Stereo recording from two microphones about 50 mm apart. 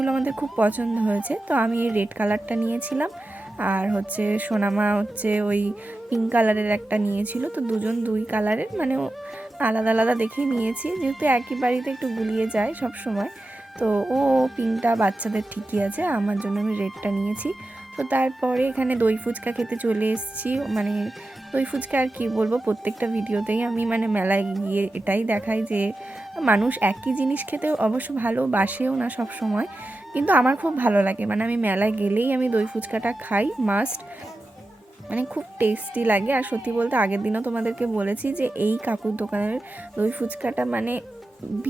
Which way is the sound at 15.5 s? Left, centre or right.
Right.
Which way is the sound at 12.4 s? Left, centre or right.
Centre.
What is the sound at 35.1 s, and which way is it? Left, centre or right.
Speech, right.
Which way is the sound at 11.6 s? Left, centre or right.
Centre.